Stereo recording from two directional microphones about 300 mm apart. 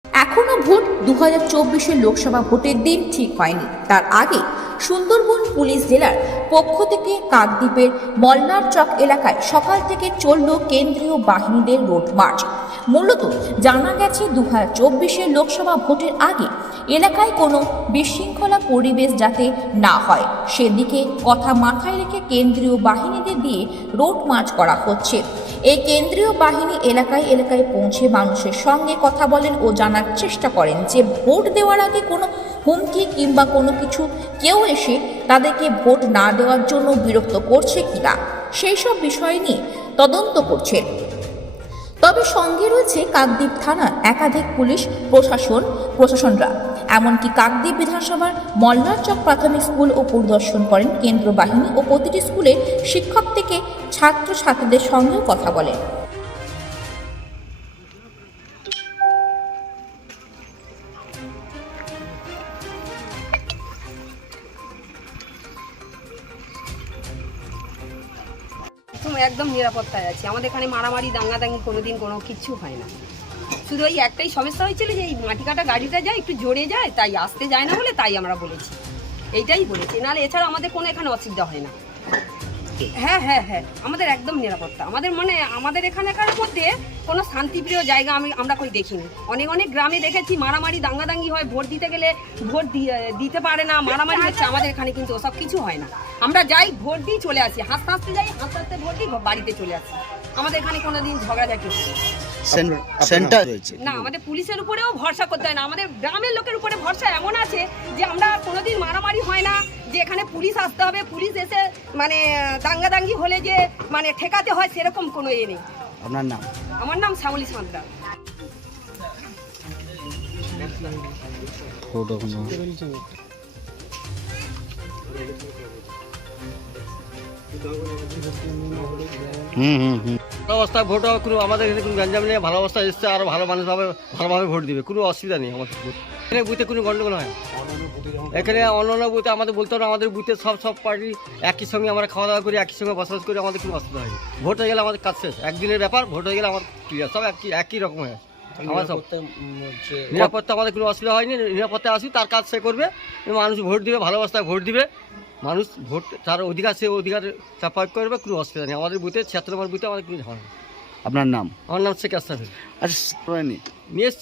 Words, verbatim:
এখনো ভোট দু হাজার চব্বিশের লোকসভা ভোটের দিন ঠিক হয়নি। তার আগে সুন্দরবন পুলিশ জেলার পক্ষ থেকে কাকদ্বীপের মলনার চক এলাকায় সকাল থেকে চলল কেন্দ্রীয় বাহিনীদের রোড মার্চ। মূলত জানা গেছে দু হাজার চব্বিশের লোকসভা ভোটের আগে এলাকায় কোনো বিশৃঙ্খলা পরিবেশ যাতে না হয় সেদিকে কথা মাথায় রেখে কেন্দ্রীয় বাহিনীদের দিয়ে রোড মার্চ করা হচ্ছে। এই কেন্দ্রীয় বাহিনী এলাকায় এলাকায় পৌঁছে মানুষের সঙ্গে কথা বলেন ও জানার চেষ্টা করেন যে ভোট দেওয়ার আগে কোনো হুমকি কিংবা কোনো কিছু কেউ এসে তাদেরকে ভোট না দেওয়ার জন্য বিরক্ত করছে কিনা সেই সব বিষয় নিয়ে তদন্ত করছেন। তবে সঙ্গে রয়েছে কাকদ্বীপ থানার একাধিক পুলিশ প্রশাসন প্রশাসনরা এমনকি কাকদ্বীপ বিধানসভার মলনার চক প্রাথমিক স্কুল ও পরিদর্শন করেন কেন্দ্র বাহিনী ও প্রতিটি স্কুলের শিক্ষক থেকে ছাত্রছাত্রীদের সঙ্গেও কথা বলেন। একদম নিরাপত্তায় আছি। আমাদের এখানে মারামারি দাঙ্গাদাঙ্গি কোনোদিন কোনো কিছু হয় না। শুধু ওই একটাই সমস্যা হয়েছিল যে এই মাটি কাটা গাড়িটা যায় একটু জোরে যায়, তাই আসতে যায় না বলে তাই আমরা বলেছি, এইটাই বলেছি। নাহলে এছাড়া আমাদের কোনো এখানে অসুবিধা হয় না। হ্যাঁ হ্যাঁ হ্যাঁ আমাদের একদম নিরাপত্তা। আমাদের মানে আমাদের এখানকার মধ্যে কোনো শান্তিপ্রিয় জায়গা আমি আমরা কই দেখিনি। অনেক অনেক গ্রামে দেখেছি মারামারি দাঙ্গাদাঙ্গি হয়, ভোট দিতে গেলে ভোট দিতে পারে না, মারামারি হচ্ছে। আমাদের এখানে কিন্তু ওসব কিছু হয় না। আমরা যাই ভোট দিই চলে আসি, হাসতে হাসতে যাই, হাসতে হাসতে ভোট দিই বাড়িতে চলে আসি। আমাদের এখানে কোনোদিন ঝগড়াঝাটি হয় না। আমাদের পুলিশের উপরেও ভরসা করতে হয় না। আমাদের গ্রামের লোকের উপরে ভরসা এমন আছে যে আমরা কোনোদিন মারামারি হয় না, যে এখানে পুলিশ আসতে হবে, পুলিশ এসে মানে দাঙ্গাদাঙ্গি হলে যে মানে ঠেকাতে হয় সেরকম কোনো এ নেই। আপনার নাম? আমার নাম শ্যামলী সাঁতরা। অবস্থা ভোট কোনো আমাদের এখানে কোনো গঞ্জাম নেই, ভালো অবস্থা এসছে, আরো ভালো মানুষ ভাবে ভালোভাবে ভোট দিবে, কোনো অসুবিধা নেই। আমাদের এখানে বুথে কোনো গন্ডগোল হয় এখানে অন্যান্য বুথে আমাদের বলতে হবে আমাদের বুথে সব সব পার্টি একই সঙ্গে আমরা খাওয়া দাওয়া করি, একই সঙ্গে বসবাস করি, আমাদের কোনো অসুবিধা হয়নি। ভোট হয়ে গেলে আমাদের কাজ শেষ, একদিনের ব্যাপার, ভোট হয়ে গেলে আমাদের ক্লিয়ার, সব একই একই রকম হয়। আমার সব নিরাপত্তা আমাদের কোনো অসুবিধা হয়নি। নিরাপত্তায় আসি, তার কাজ সে করবে, মানুষ ভোট দিবে, ভালো অবস্থায় ভোট দিবে, মানুষ ভোট তার অধিকার সে অধিকার প্রয়োগ করবে, কোনো অসুবিধা নেই। আমাদের বুথে ছিয়াত্তর নম্বর বুথে আমাদের কোনো ঝামেলা। আপনার নাম? আমার নাম শেখ আশরাফুল। আচ্ছা নিয়ে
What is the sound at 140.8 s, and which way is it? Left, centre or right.
A man's voice, centre.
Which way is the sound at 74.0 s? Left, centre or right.
Centre.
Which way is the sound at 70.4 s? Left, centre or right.
Centre.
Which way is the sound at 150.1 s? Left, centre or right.
Centre.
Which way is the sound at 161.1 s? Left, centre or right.
Centre.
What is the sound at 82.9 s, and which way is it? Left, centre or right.
Speech, centre.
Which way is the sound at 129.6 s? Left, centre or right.
Centre.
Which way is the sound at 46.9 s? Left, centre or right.
Centre.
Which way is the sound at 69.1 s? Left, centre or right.
Centre.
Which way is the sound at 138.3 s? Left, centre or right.
Centre.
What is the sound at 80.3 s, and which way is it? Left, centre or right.
Speech, centre.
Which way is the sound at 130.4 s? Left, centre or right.
Centre.